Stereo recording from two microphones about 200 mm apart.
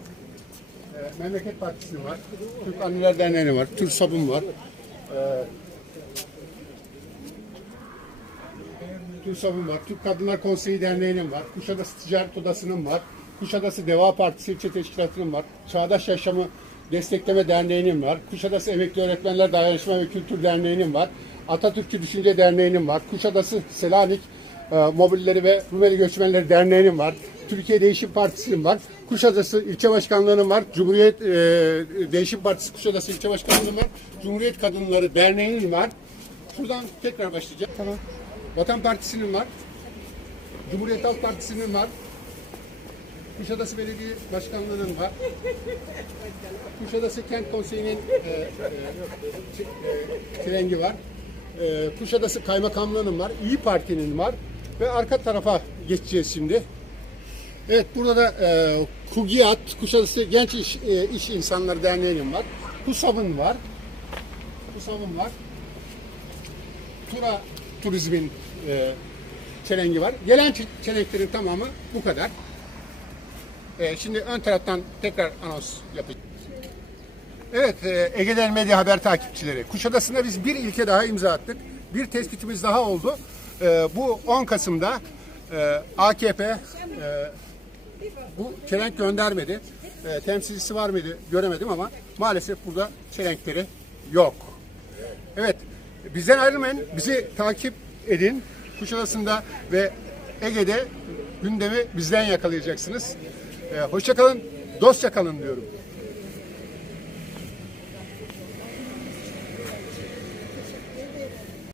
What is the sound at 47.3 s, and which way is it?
Speech, 60° left (ahead or behind).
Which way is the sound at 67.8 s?
50° right (ahead or behind).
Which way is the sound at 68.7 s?
35° right (ahead or behind).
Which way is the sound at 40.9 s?
60° left (ahead or behind).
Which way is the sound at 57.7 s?
50° right (ahead or behind).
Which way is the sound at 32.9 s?
35° left (ahead or behind).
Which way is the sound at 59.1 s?
35° right (ahead or behind).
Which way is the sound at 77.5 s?
Centre (ahead or behind).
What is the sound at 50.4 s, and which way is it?
Speech, 50° left (ahead or behind).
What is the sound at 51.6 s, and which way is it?
A man's voice, 30° left (ahead or behind).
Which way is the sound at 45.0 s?
60° left (ahead or behind).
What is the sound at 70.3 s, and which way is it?
Speech, 40° left (ahead or behind).